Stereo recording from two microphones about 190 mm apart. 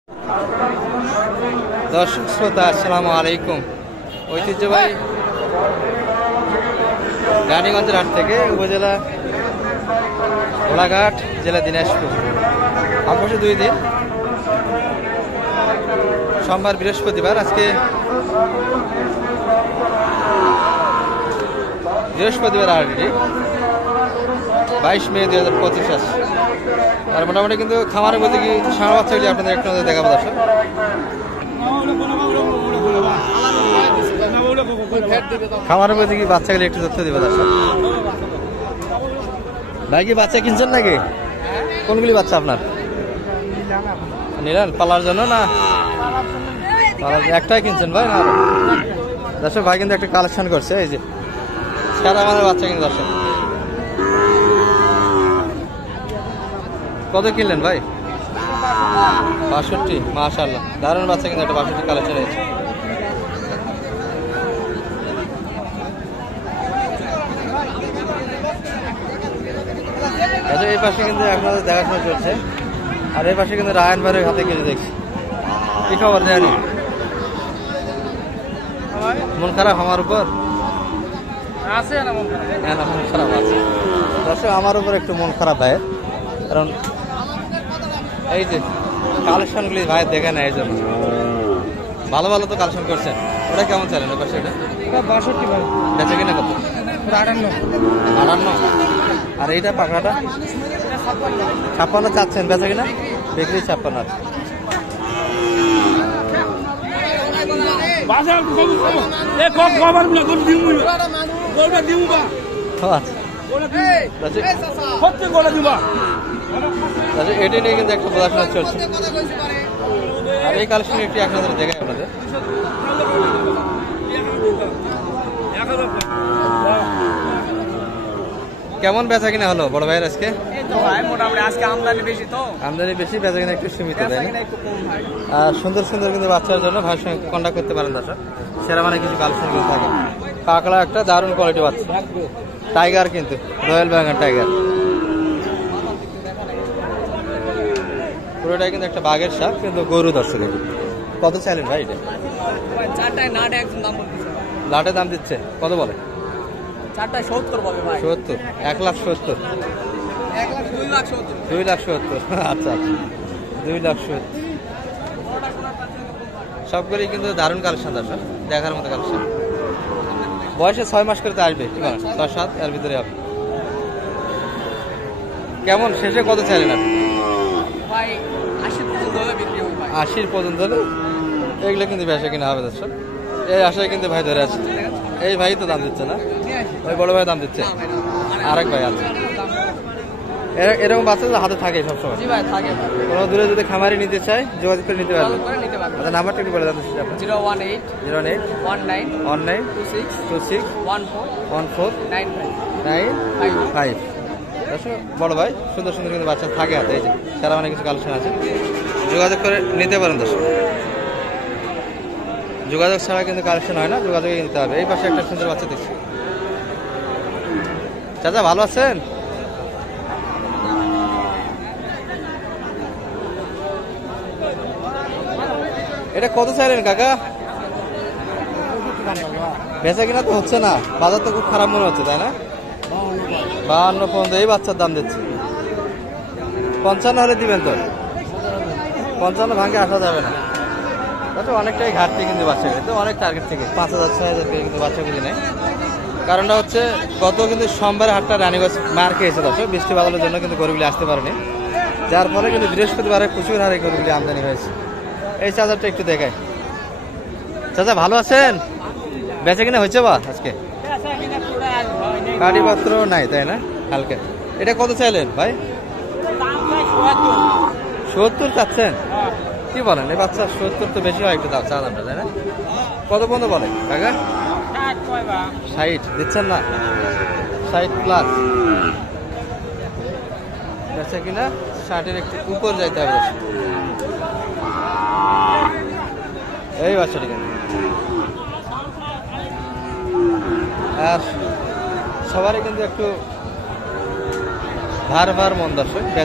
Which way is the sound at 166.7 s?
Centre (ahead or behind).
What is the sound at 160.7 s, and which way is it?
Chatter, 60° left (ahead or behind).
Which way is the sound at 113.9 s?
50° left (ahead or behind).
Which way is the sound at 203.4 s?
10° left (ahead or behind).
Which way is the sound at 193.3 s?
10° left (ahead or behind).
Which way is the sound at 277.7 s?
5° left (ahead or behind).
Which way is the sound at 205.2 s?
5° left (ahead or behind).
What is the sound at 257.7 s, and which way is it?
A man's voice, 5° left (ahead or behind).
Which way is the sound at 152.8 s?
50° left (ahead or behind).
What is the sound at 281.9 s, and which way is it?
Speech, centre (ahead or behind).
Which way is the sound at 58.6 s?
15° left (ahead or behind).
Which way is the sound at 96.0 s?
5° left (ahead or behind).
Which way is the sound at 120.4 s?
5° left (ahead or behind).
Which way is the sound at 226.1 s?
10° left (ahead or behind).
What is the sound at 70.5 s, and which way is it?
A man's voice, 5° left (ahead or behind).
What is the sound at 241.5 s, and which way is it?
Speech, 5° left (ahead or behind).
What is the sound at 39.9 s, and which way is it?
Speech, 40° left (ahead or behind).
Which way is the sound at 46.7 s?
60° left (ahead or behind).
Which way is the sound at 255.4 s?
10° left (ahead or behind).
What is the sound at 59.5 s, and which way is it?
Speech, centre (ahead or behind).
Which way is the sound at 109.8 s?
15° right (ahead or behind).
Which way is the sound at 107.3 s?
50° left (ahead or behind).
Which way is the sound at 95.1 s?
55° left (ahead or behind).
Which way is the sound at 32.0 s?
25° right (ahead or behind).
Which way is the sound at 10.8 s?
5° left (ahead or behind).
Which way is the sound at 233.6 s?
10° left (ahead or behind).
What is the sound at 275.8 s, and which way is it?
Speech, 5° left (ahead or behind).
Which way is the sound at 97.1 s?
55° left (ahead or behind).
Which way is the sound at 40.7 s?
10° left (ahead or behind).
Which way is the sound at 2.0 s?
5° left (ahead or behind).